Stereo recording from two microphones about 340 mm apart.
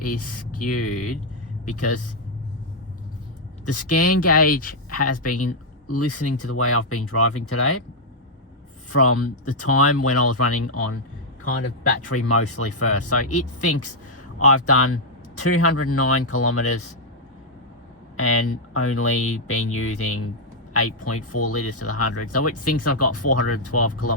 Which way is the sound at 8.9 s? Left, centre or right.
Left.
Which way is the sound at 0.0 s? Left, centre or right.
Left.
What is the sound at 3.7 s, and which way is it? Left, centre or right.
Speech, left.